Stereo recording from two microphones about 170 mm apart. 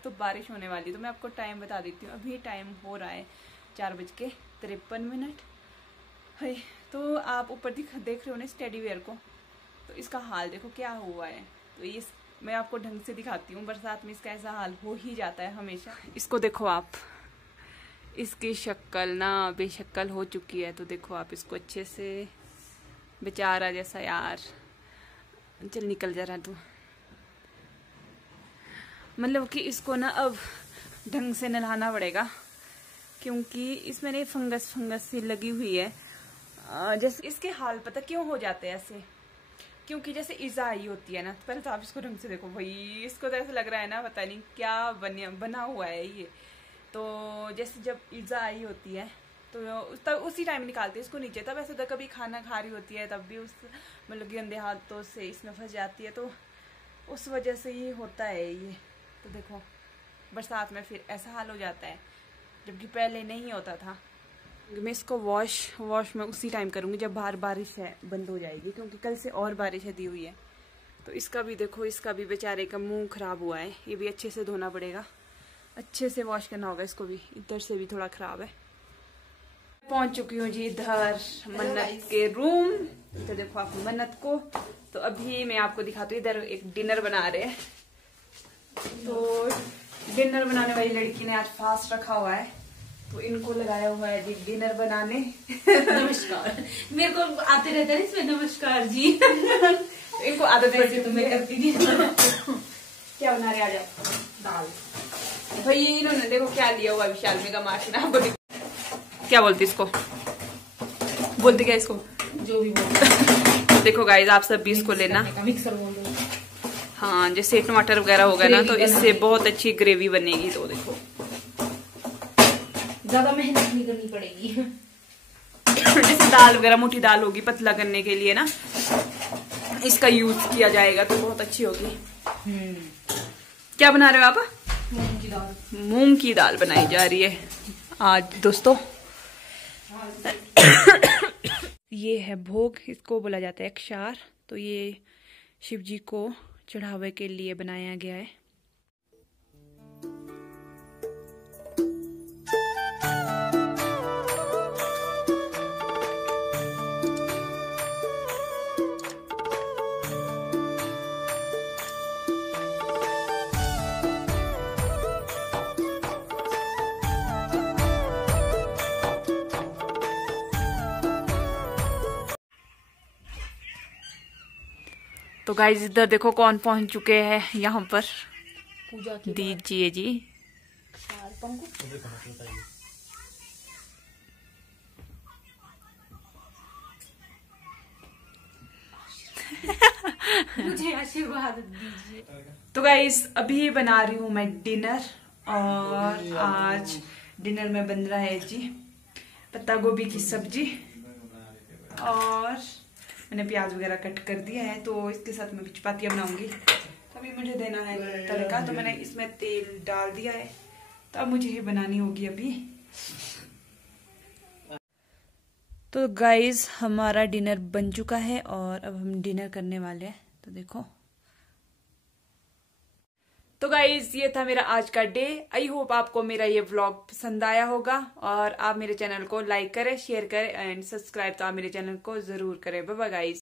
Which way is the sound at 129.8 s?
5° left (ahead or behind).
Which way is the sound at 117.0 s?
5° left (ahead or behind).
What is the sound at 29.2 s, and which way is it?
A woman's voice, centre (ahead or behind).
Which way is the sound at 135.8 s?
5° right (ahead or behind).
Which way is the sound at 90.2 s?
10° left (ahead or behind).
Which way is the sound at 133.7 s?
10° right (ahead or behind).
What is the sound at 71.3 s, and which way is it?
Speech, 5° left (ahead or behind).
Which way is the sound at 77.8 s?
10° right (ahead or behind).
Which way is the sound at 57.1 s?
Centre (ahead or behind).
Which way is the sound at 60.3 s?
5° left (ahead or behind).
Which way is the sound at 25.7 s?
Centre (ahead or behind).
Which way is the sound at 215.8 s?
Centre (ahead or behind).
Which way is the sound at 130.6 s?
15° left (ahead or behind).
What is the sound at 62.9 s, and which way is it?
A woman's voice, 5° left (ahead or behind).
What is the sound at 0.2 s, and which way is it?
A woman's voice, 5° left (ahead or behind).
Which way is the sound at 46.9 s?
Centre (ahead or behind).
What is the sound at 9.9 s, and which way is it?
A woman's voice, centre (ahead or behind).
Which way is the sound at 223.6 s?
Centre (ahead or behind).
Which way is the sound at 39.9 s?
Centre (ahead or behind).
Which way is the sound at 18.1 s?
Centre (ahead or behind).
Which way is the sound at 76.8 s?
20° right (ahead or behind).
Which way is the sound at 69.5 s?
Centre (ahead or behind).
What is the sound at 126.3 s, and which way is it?
Speech, 5° left (ahead or behind).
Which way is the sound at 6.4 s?
Centre (ahead or behind).